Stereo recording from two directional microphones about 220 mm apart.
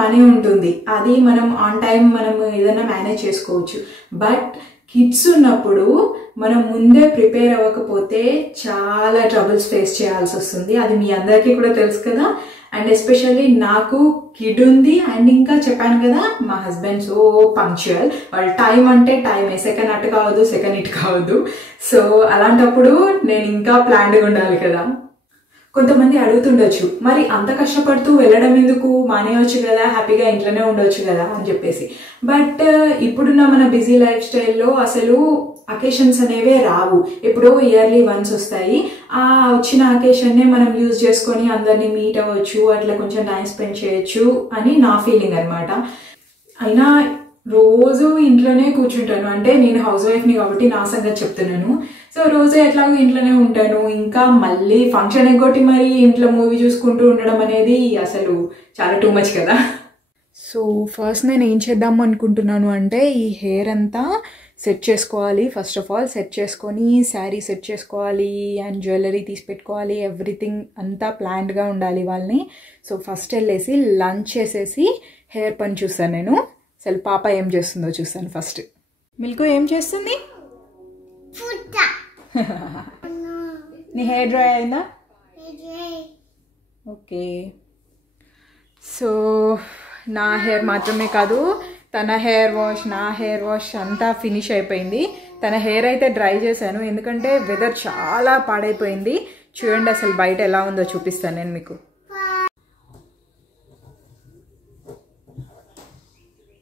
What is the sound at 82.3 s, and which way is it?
Speech, 20° left (ahead or behind).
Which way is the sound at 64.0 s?
5° right (ahead or behind).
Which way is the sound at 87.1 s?
25° left (ahead or behind).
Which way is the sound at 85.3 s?
5° right (ahead or behind).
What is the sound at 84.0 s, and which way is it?
Speech, 25° left (ahead or behind).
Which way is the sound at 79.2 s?
30° left (ahead or behind).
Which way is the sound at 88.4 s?
Centre (ahead or behind).